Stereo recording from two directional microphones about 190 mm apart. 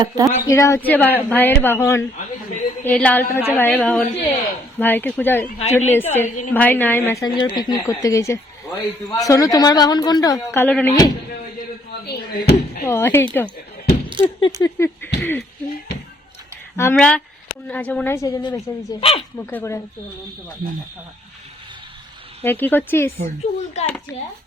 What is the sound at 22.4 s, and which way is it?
Speech, 10° left (ahead or behind).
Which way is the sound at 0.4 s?
15° left (ahead or behind).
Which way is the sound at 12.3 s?
55° left (ahead or behind).